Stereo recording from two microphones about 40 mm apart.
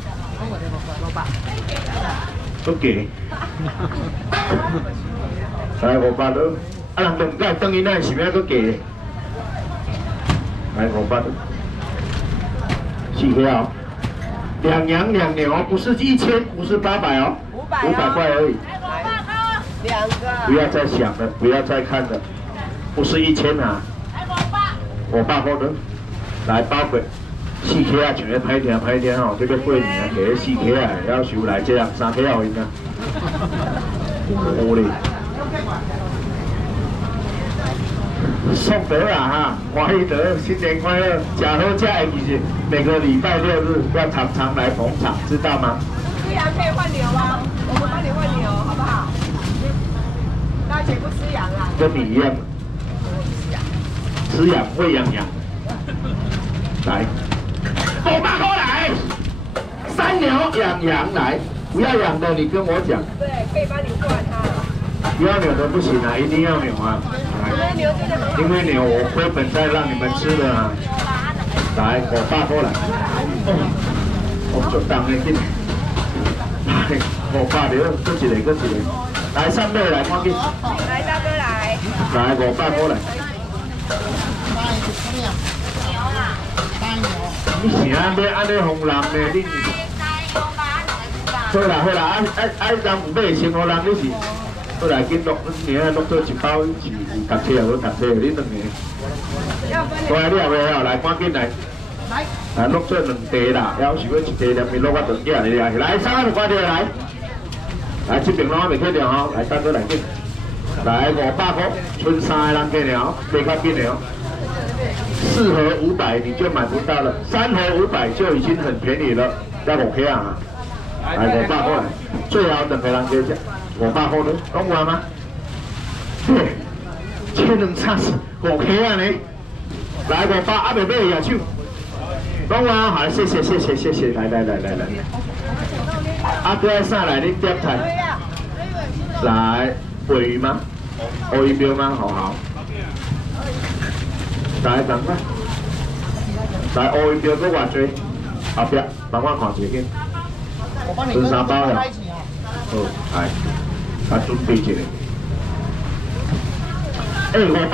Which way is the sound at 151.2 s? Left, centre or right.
Right.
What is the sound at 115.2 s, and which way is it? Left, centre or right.
Speech, right.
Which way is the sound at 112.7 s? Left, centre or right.
Right.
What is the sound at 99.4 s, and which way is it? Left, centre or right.
Speech, centre.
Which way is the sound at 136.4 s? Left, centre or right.
Right.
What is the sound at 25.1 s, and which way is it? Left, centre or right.
Speech, right.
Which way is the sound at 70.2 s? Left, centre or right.
Right.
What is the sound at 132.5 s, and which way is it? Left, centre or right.
Speech, right.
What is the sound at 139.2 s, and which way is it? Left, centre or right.
Speech, right.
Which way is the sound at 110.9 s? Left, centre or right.
Right.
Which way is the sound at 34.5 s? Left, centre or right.
Right.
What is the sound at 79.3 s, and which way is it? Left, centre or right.
Speech, right.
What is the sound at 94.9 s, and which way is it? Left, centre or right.
Speech, right.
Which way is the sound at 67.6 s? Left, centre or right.
Centre.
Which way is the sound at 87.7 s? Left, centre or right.
Right.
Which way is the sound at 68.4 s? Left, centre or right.
Right.